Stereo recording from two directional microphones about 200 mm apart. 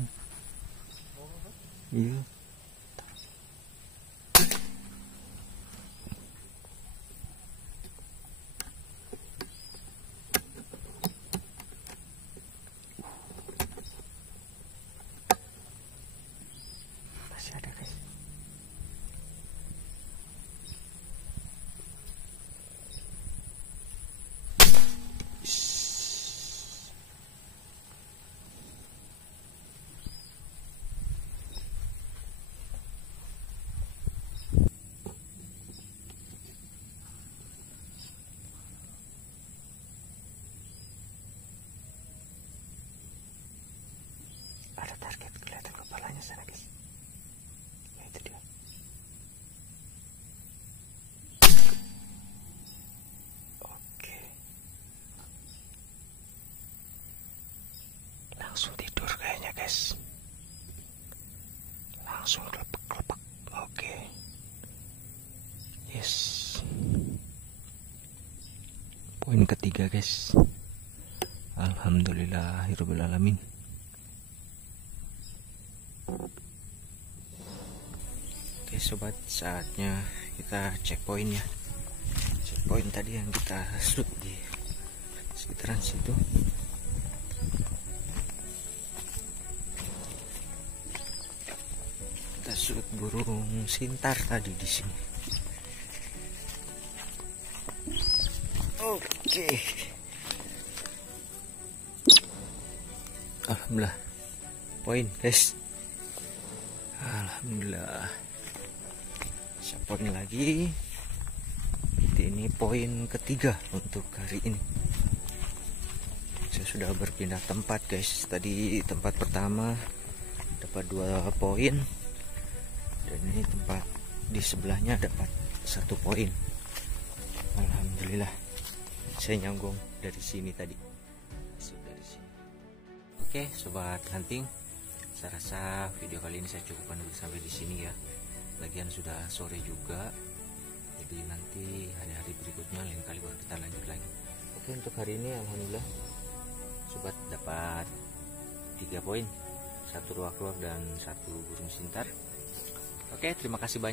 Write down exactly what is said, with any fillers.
Iya. Masih ada guys. Ada target, kelihatan kepalanya sana guys. Ya itu dia. Oke. Langsung tidur kayaknya guys. Langsung kelepek-kelepek. Oke. Yes. Poin ketiga guys. Alhamdulillahirabbil alamin. Oke sobat, saatnya kita cek poin ya. Cek poin tadi yang kita shoot di sekitaran situ. Kita shoot burung sintar tadi di sini. Oke. Alhamdulillah. Poin guys. Alhamdulillah. Poin lagi. Ini poin ketiga untuk hari ini. Saya sudah berpindah tempat guys. Tadi tempat pertama dapat dua poin, dan ini tempat di sebelahnya dapat satu poin. Alhamdulillah. Saya nyanggung dari sini tadi. Masuk dari sini. Oke sobat hunting, saya rasa video kali ini saya cukupkan dulu sampai di sini ya. Lagian sudah sore juga, jadi nanti hari-hari berikutnya lain kali baru kita lanjut lagi. Oke, untuk hari ini alhamdulillah sobat dapat tiga poin, satu ruak-ruak dan satu burung sintar. Oke, terima kasih banyak.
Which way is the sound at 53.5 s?
35° right (ahead or behind).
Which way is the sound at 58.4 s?
50° right (ahead or behind).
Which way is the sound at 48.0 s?
35° right (ahead or behind).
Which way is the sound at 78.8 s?
Centre (ahead or behind).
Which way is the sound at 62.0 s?
45° right (ahead or behind).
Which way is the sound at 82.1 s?
10° right (ahead or behind).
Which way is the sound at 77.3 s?
Centre (ahead or behind).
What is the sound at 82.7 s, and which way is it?
Speech, centre (ahead or behind).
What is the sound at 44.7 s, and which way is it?
Whispering, 40° right (ahead or behind).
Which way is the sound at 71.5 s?
50° right (ahead or behind).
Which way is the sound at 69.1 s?
50° right (ahead or behind).